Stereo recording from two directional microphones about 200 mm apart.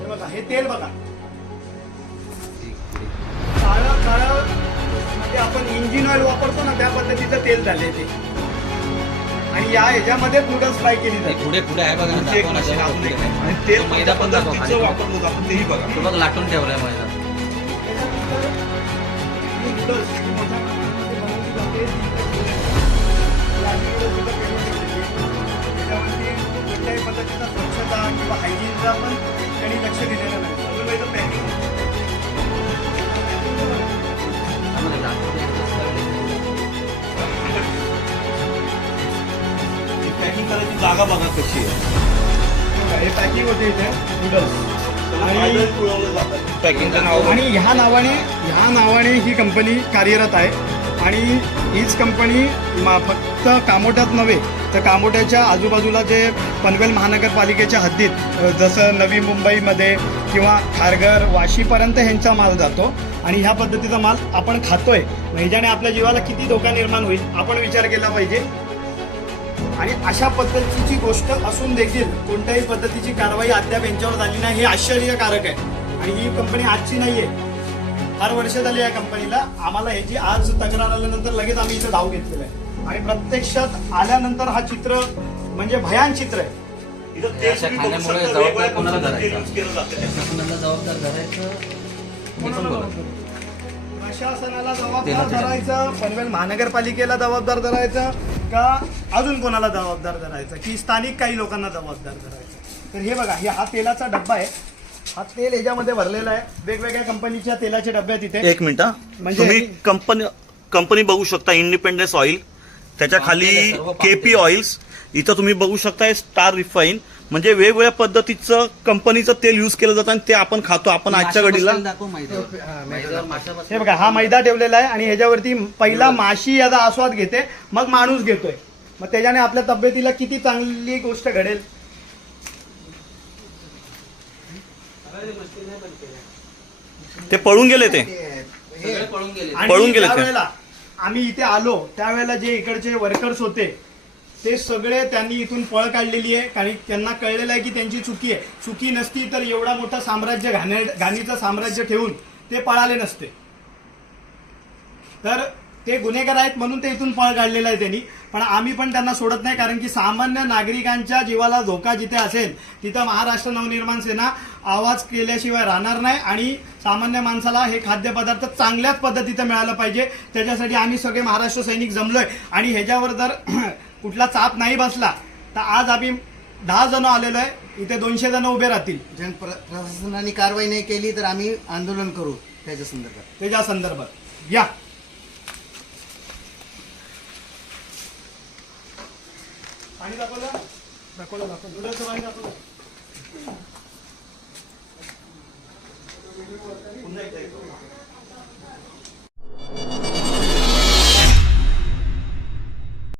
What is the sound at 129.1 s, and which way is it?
Speech, 10° right (ahead or behind).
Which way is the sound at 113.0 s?
10° right (ahead or behind).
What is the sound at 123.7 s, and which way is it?
A man's voice, 5° right (ahead or behind).